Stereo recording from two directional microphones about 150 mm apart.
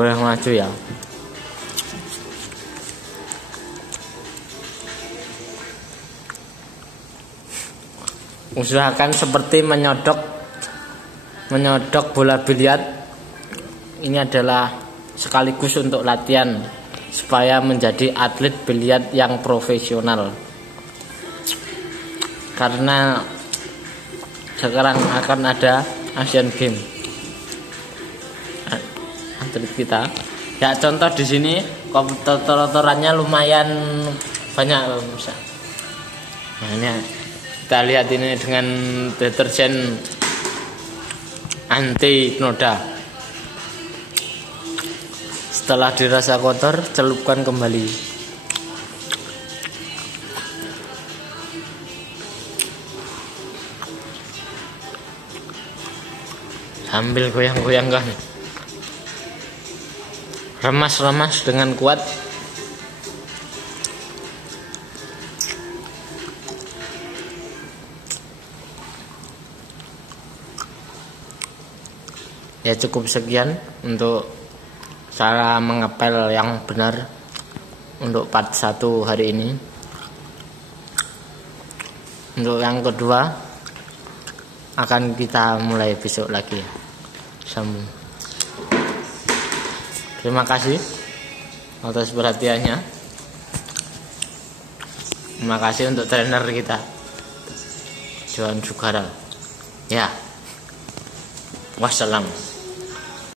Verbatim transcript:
Boleh maju ya. Usahakan seperti menyodok menyodok bola biliar. Ini adalah sekaligus untuk latihan supaya menjadi atlet biliar yang profesional. Karena sekarang akan ada Asian Games. Atlet kita. Ya contoh di sini kompetitornya lumayan banyak. Nah, ini kita lihat ini dengan deterjen anti noda. Setelah dirasa kotor, celupkan kembali. Sambil goyang-goyangkan. Remas-remas dengan kuat. Ya cukup sekian untuk cara mengepel yang benar untuk part satu hari ini. Untuk yang kedua akan kita mulai besok lagi. Sambung. Terima kasih atas perhatiannya. Terima kasih untuk trainer kita, Johan Sugara. Ya. Wassalam.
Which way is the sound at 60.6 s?
Centre (ahead or behind).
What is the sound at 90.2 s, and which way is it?
Speech, 10° right (ahead or behind).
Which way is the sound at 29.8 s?
5° right (ahead or behind).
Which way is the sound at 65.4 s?
15° right (ahead or behind).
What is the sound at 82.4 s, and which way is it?
A man's voice, 15° right (ahead or behind).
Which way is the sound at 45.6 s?
15° right (ahead or behind).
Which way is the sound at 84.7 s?
15° right (ahead or behind).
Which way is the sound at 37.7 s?
Centre (ahead or behind).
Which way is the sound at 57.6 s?
Centre (ahead or behind).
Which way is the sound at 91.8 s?
10° right (ahead or behind).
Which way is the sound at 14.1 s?
15° right (ahead or behind).